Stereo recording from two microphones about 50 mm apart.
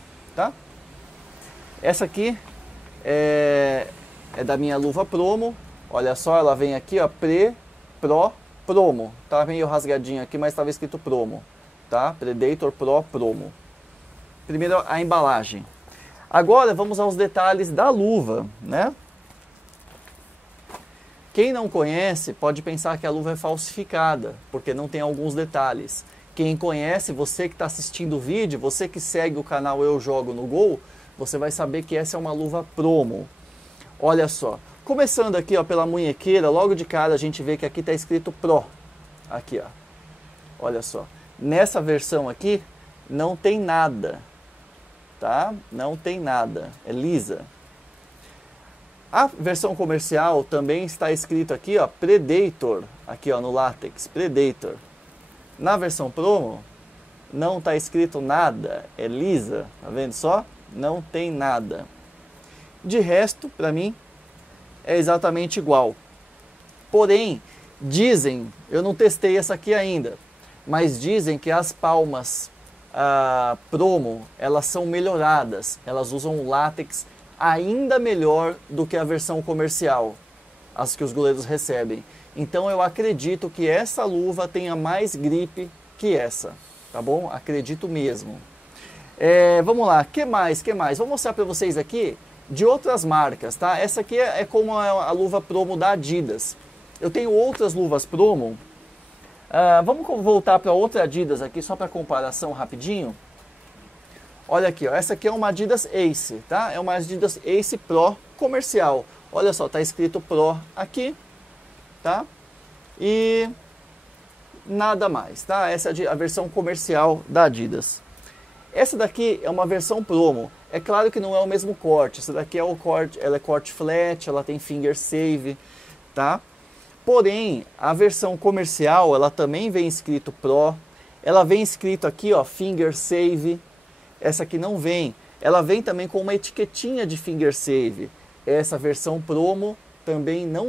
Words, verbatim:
tá? Essa aqui é, é da minha luva promo. Olha só, ela vem aqui, ó, Pre, Pro, Promo. Tá meio rasgadinho aqui, mas estava escrito promo, tá? Predator Pro Promo. Primeiro a embalagem. Agora vamos aos detalhes da luva, né? Quem não conhece pode pensar que a luva é falsificada, porque não tem alguns detalhes. Quem conhece, você que está assistindo o vídeo, você que segue o canal Eu Jogo no Gol, você vai saber que essa é uma luva promo. Olha só, começando aqui, ó, pela munhequeira, logo de cara a gente vê que aqui está escrito Pro. Aqui, ó. Olha só. Nessa versão aqui não tem nada, tá? Não tem nada, é lisa. A versão comercial também está escrito aqui, ó, Predator, aqui, ó, no látex, Predator. Na versão promo não está escrito nada, é lisa, tá vendo só? Não tem nada. De resto, para mim, é exatamente igual. Porém, dizem, eu não testei essa aqui ainda, mas dizem que as palmas ah, promo, elas são melhoradas, elas usam um látex ainda melhor do que a versão comercial, as que os goleiros recebem. Então eu acredito que essa luva tenha mais gripe que essa, tá bom? Acredito mesmo. É, vamos lá, que mais, que mais? Vou mostrar para vocês aqui de outras marcas, tá? Essa aqui é, é como a, a luva promo da Adidas. Eu tenho outras luvas promo. Uh, vamos voltar para outra Adidas aqui, só para comparação rapidinho. Olha aqui, ó, essa aqui é uma Adidas Ace, tá? É uma Adidas Ace Pro comercial. Olha só, tá escrito Pro aqui, tá? E nada mais, tá? Essa é a versão comercial da Adidas. Essa daqui é uma versão promo. É claro que não é o mesmo corte. Essa daqui é o corte, ela é corte flat, ela tem finger save, tá? Porém, a versão comercial, ela também vem escrito Pro. Ela vem escrito aqui, ó, finger save. Essa aqui não vem. Ela vem também com uma etiquetinha de finger save. Essa versão promo também não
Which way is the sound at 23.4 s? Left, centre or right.
Centre.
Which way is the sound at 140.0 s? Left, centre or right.
Centre.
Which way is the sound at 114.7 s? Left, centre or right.
Centre.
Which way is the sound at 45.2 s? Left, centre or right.
Centre.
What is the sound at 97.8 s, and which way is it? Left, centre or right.
Speech, left.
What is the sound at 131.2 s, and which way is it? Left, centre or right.
Speech, centre.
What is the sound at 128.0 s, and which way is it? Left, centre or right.
Speech, centre.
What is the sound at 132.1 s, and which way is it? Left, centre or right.
Speech, centre.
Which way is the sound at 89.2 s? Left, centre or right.
Left.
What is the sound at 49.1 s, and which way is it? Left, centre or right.
Speech, centre.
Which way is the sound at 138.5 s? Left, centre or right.
Centre.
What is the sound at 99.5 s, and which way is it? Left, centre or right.
Speech, left.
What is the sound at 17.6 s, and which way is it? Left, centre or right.
Speech, left.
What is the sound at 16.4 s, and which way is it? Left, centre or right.
Speech, centre.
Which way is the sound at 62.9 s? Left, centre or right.
Centre.